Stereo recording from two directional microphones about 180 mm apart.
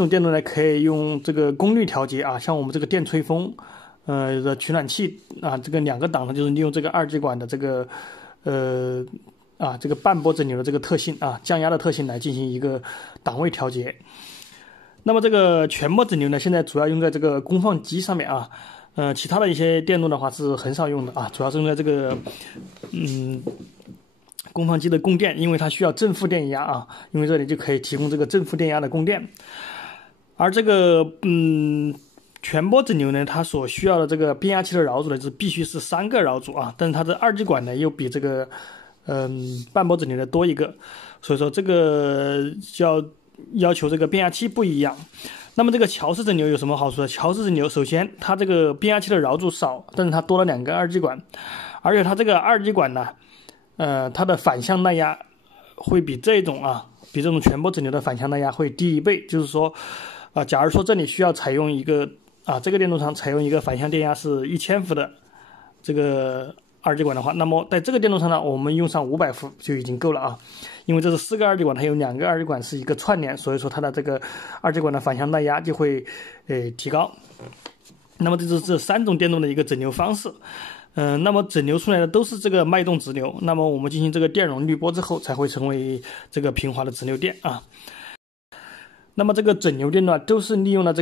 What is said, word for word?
这种电动呢可以用这个功率调节啊，像我们这个电吹风，呃的取暖器啊，这个两个档呢就是利用这个二极管的这个呃啊这个半波整流的这个特性啊，降压的特性来进行一个档位调节。那么这个全波整流呢，现在主要用在这个功放机上面啊，呃其他的一些电路的话是很少用的啊，主要是用在这个嗯。功放机的供电，因为它需要正负电压啊，因为这里就可以提供这个正负电压的供电。而这个嗯全波整流呢，它所需要的这个变压器的绕组呢，是必须是三个绕组啊，但是它的二极管呢又比这个嗯半波整流的多一个，所以说这个要要求这个变压器不一样。那么这个桥式整流有什么好处呢？桥式整流首先它这个变压器的绕组少，但是它多了两个二极管，而且它这个二极管呢。呃，它的反向耐压会比这种啊，比这种全波整流的反向耐压会低一倍。就是说，啊、呃，假如说这里需要采用一个啊，这个电路上采用一个反向电压是一千伏的这个二极管的话，那么在这个电路上呢，我们用上五百伏就已经够了啊。因为这是四个二极管，它有两个二极管是一个串联，所以说它的这个二极管的反向耐压就会呃提高。那么这是这三种电路的一个整流方式。嗯、呃，那么整流出来的都是这个脉动直流，那么我们进行这个电容滤波之后，才会成为这个平滑的直流电啊。那么这个整流电呢，都是利用了这个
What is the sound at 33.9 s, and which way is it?
Speech, 25° left (ahead or behind).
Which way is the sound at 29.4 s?
35° left (ahead or behind).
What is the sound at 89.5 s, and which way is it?
Speech, 25° left (ahead or behind).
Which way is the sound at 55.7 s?
40° left (ahead or behind).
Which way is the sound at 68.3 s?
25° left (ahead or behind).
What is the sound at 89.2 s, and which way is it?
Speech, 40° left (ahead or behind).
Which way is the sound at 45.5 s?
40° left (ahead or behind).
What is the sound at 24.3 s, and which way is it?
Speech, 45° left (ahead or behind).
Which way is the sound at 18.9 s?
35° left (ahead or behind).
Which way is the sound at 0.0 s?
20° left (ahead or behind).